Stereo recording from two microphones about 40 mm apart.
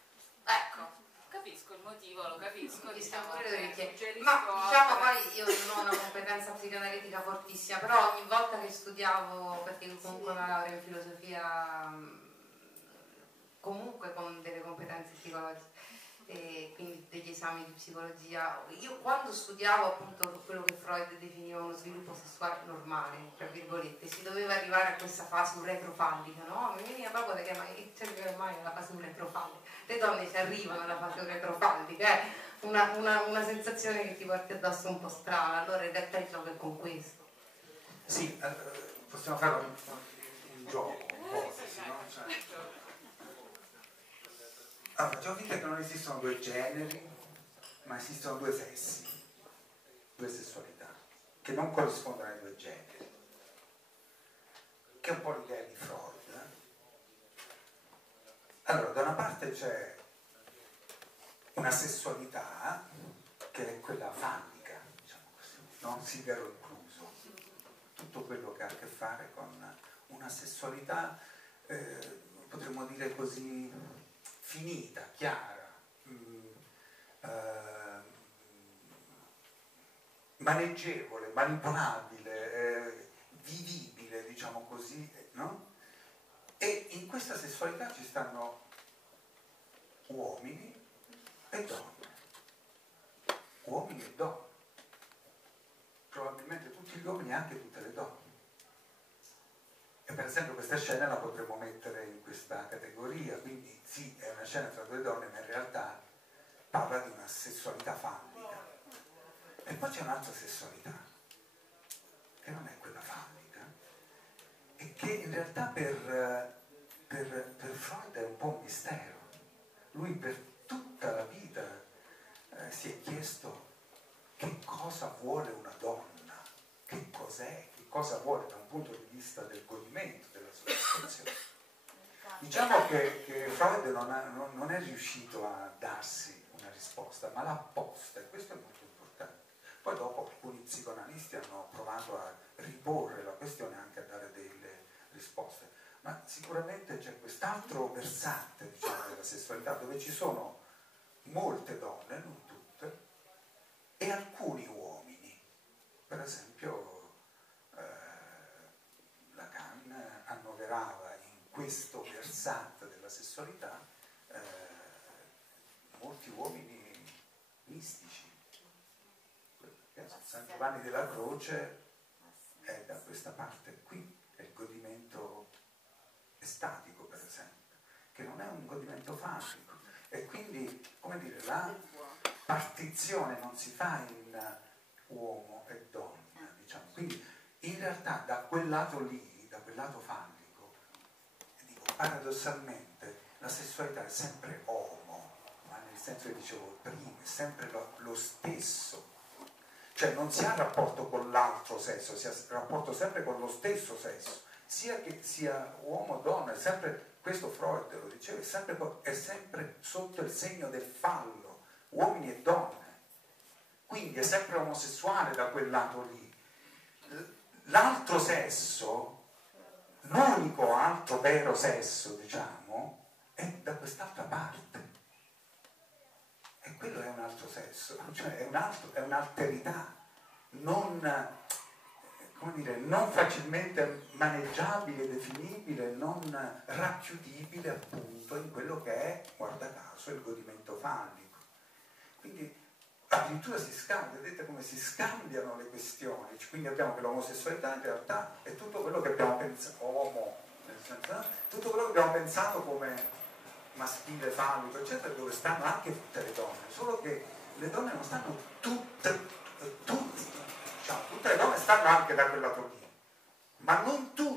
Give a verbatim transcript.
Ecco, capisco il motivo, lo capisco, diciamo, che, ma diciamo poi io non ho una competenza psicoanalitica fortissima, però ogni volta che studiavo, perché comunque una laurea in filosofia comunque con delle competenze psicologiche e quindi degli esami di psicologia, io quando studiavo appunto quello che Freud definiva uno sviluppo sessuale normale, tra virgolette, si doveva arrivare a questa fase uretrofallica, no? Mi veniva proprio da chiamare, c'è mai la fase uretrofallica, le donne ci arrivano alla fase uretrofallica, eh? una, una, una sensazione che ti porti addosso un po' strana, allora in realtà il gioco è con questo. Sì, eh, possiamo fare un, un gioco, ipotesi, no? Cioè, allora, facciamo finta che non esistono due generi, ma esistono due sessi, due sessualità, che non corrispondono ai due generi, che è un po' l'idea di Freud. Eh? Allora, da una parte c'è una sessualità che è quella fallica, diciamo così, no? Sigaro incluso, tutto quello che ha a che fare con una sessualità, eh, potremmo dire così, finita, chiara, mh, eh, maneggevole, manipolabile, eh, vivibile, diciamo così, no? E in questa sessualità ci stanno uomini e donne, uomini e donne, probabilmente tutti gli uomini e anche tutte le donne. E per esempio questa scena la potremmo mettere in questa categoria, quindi sì, è una scena tra due donne, ma in realtà parla di una sessualità fallica. E poi c'è un'altra sessualità, che non è quella fallica, e che in realtà per, per, per Freud è un po' un mistero. Lui per tutta la vita eh, si è chiesto che cosa vuole una donna, che cos'è, che cosa vuole da un punto di vista del godimento, della soddisfazione. Diciamo che, che Freud non, ha, non, non è riuscito a darsi una risposta, ma l'ha posta, e questo è molto importante. Poi dopo alcuni psicoanalisti hanno provato a riporre la questione, anche a dare delle risposte, ma sicuramente c'è quest'altro versante, diciamo, della sessualità, dove ci sono molte donne, non tutte, e alcuni uomini, per esempio eh, Lacan annoverava questo versante della sessualità eh, molti uomini mistici. San Giovanni della Croce è da questa parte qui, è il godimento estatico, per esempio, che non è un godimento fallico, e quindi, come dire, la partizione non si fa in uomo e donna, diciamo. Quindi in realtà da quel lato lì, da quel lato fallico, paradossalmente la sessualità è sempre homo, ma nel senso che dicevo prima, è sempre lo, lo stesso, cioè non si ha rapporto con l'altro sesso, si ha rapporto sempre con lo stesso sesso, sia che sia uomo o donna, è sempre, questo Freud lo diceva, è sempre, è sempre sotto il segno del fallo, uomini e donne, quindi è sempre omosessuale da quel lato lì. L'altro sesso, l'unico altro vero sesso, diciamo, è da quest'altra parte, e quello è un altro sesso, cioè è un altro, è un'alterità non, come dire, non facilmente maneggiabile, definibile, non racchiudibile appunto in quello che è, guarda caso, il godimento fallico. Quindi addirittura si scambia, vedete come si scambiano le questioni, quindi abbiamo che l'omosessualità in realtà è tutto quello che abbiamo pensato, homo, nel senso, tutto quello che abbiamo pensato come maschile, fallico, eccetera, dove stanno anche tutte le donne, solo che le donne non stanno tutte, tutte, diciamo, tutte le donne stanno anche da quel lato lì, ma non tutte.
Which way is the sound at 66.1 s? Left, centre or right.
Centre.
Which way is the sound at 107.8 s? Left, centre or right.
Centre.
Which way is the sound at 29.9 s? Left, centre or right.
Centre.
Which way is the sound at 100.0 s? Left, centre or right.
Centre.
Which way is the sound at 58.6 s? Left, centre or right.
Centre.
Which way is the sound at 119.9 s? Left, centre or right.
Centre.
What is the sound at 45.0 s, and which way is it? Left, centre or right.
Speech, centre.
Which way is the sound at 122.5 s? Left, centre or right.
Centre.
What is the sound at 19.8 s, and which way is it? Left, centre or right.
Speech, centre.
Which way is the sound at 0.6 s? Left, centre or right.
Centre.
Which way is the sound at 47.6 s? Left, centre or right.
Centre.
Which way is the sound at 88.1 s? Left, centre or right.
Centre.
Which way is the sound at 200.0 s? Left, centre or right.
Centre.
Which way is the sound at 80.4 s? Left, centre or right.
Centre.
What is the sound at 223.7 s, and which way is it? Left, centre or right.
Speech, centre.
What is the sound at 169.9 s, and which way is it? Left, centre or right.
Speech, centre.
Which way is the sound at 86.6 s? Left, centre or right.
Centre.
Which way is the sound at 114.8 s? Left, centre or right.
Centre.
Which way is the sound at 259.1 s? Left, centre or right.
Centre.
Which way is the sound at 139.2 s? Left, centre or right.
Centre.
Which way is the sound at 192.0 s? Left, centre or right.
Centre.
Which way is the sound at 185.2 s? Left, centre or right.
Centre.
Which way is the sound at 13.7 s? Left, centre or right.
Centre.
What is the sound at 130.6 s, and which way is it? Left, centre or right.
Cough, centre.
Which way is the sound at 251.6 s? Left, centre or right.
Centre.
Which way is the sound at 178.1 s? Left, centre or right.
Centre.